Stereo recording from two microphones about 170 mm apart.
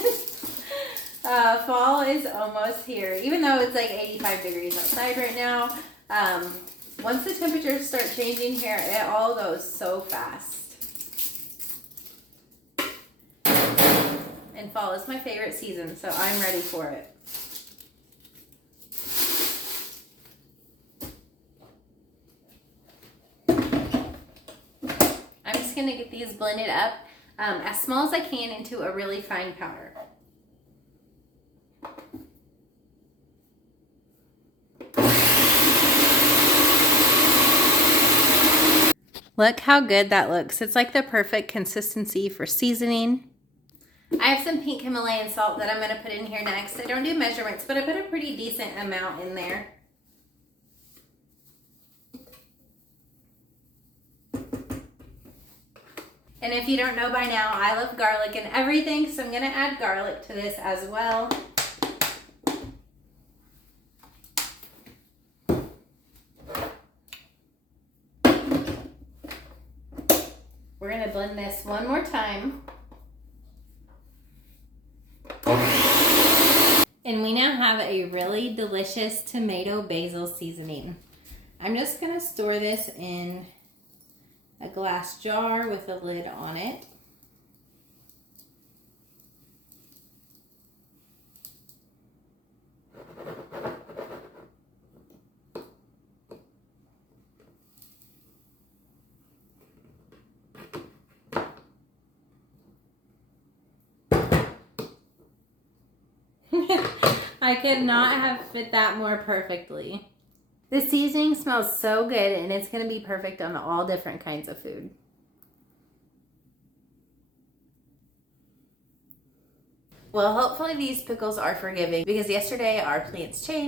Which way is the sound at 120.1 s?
5° right (ahead or behind).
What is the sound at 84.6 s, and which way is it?
Speech, 40° right (ahead or behind).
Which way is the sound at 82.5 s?
40° right (ahead or behind).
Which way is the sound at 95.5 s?
10° right (ahead or behind).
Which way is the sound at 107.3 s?
30° right (ahead or behind).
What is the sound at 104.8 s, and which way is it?
Bouncing, 10° right (ahead or behind).